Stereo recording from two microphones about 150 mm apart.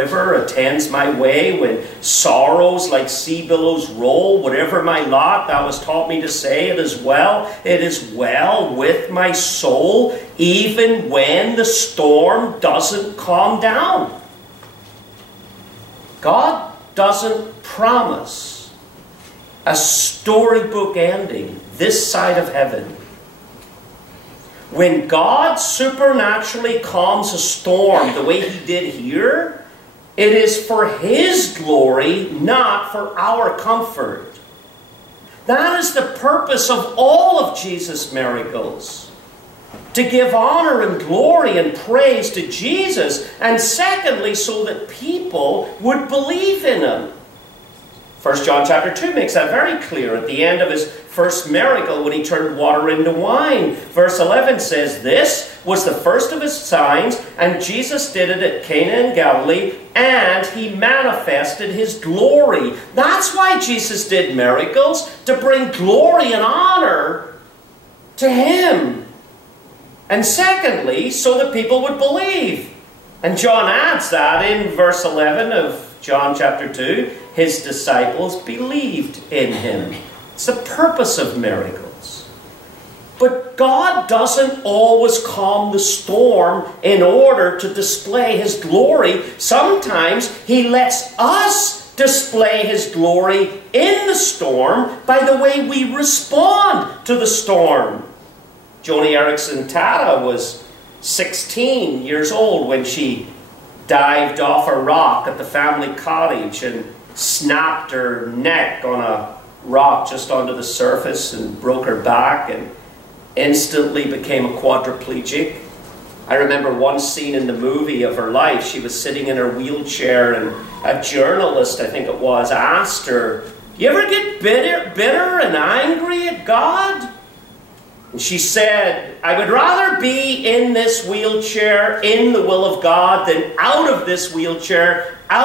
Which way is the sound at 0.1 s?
10° left (ahead or behind).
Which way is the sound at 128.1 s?
Centre (ahead or behind).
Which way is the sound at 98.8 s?
5° left (ahead or behind).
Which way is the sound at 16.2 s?
5° left (ahead or behind).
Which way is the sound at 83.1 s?
Centre (ahead or behind).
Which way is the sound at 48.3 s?
Centre (ahead or behind).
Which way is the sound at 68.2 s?
Centre (ahead or behind).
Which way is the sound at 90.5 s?
Centre (ahead or behind).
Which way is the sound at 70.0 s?
Centre (ahead or behind).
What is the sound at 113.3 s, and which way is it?
A man's voice, 5° left (ahead or behind).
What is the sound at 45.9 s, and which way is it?
Speech, centre (ahead or behind).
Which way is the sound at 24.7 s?
Centre (ahead or behind).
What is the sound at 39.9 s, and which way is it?
Speech, centre (ahead or behind).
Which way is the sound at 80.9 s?
5° left (ahead or behind).